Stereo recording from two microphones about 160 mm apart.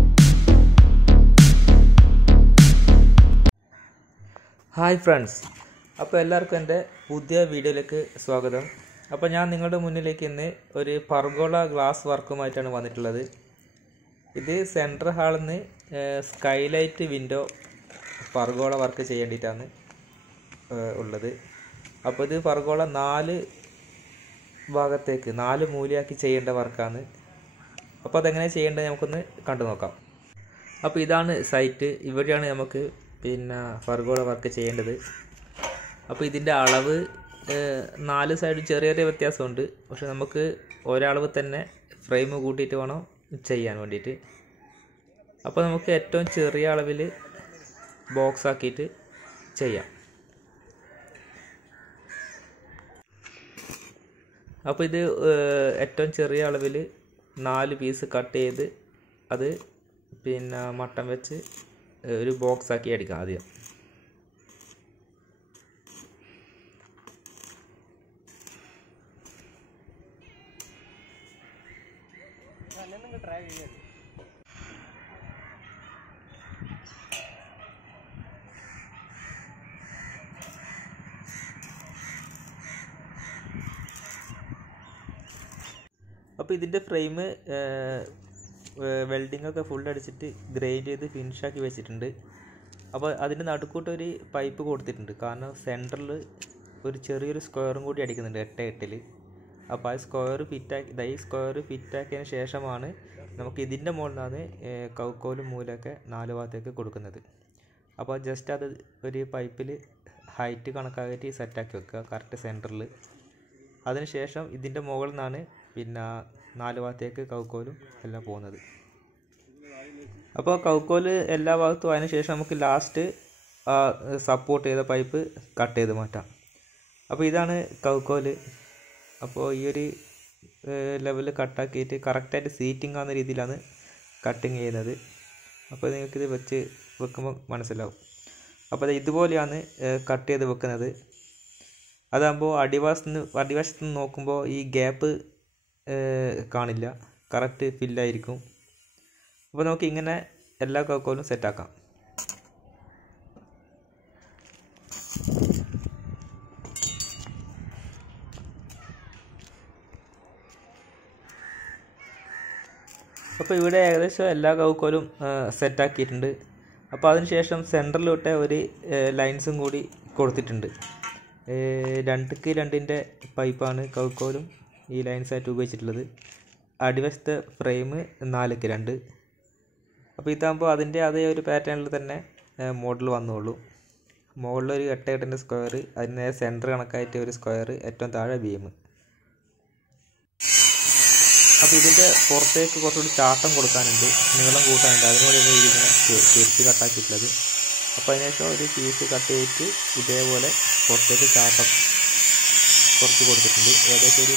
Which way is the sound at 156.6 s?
35° left (ahead or behind).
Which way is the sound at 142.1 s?
5° right (ahead or behind).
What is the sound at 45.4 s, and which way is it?
Speech, 5° right (ahead or behind).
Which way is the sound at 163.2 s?
20° right (ahead or behind).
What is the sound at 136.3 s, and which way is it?
Speech, 5° right (ahead or behind).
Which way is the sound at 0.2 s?
Centre (ahead or behind).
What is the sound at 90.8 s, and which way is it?
Speech, 15° right (ahead or behind).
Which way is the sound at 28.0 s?
15° right (ahead or behind).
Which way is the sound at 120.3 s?
10° right (ahead or behind).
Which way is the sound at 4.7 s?
15° right (ahead or behind).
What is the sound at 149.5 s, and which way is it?
Speech, 5° right (ahead or behind).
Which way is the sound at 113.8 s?
5° right (ahead or behind).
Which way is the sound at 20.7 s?
15° right (ahead or behind).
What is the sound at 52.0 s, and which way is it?
Crow, 75° left (ahead or behind).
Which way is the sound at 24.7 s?
15° right (ahead or behind).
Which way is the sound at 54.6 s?
10° right (ahead or behind).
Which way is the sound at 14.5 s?
15° right (ahead or behind).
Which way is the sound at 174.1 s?
5° left (ahead or behind).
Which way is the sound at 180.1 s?
5° right (ahead or behind).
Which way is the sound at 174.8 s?
10° right (ahead or behind).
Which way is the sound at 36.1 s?
5° right (ahead or behind).